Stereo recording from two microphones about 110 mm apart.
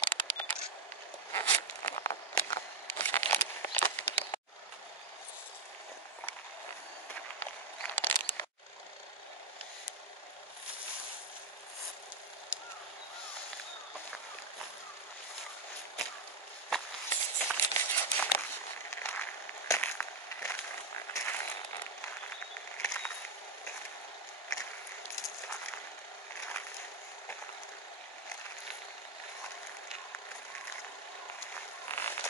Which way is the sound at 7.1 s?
15° left (ahead or behind).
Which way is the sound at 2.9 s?
20° left (ahead or behind).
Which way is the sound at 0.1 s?
15° left (ahead or behind).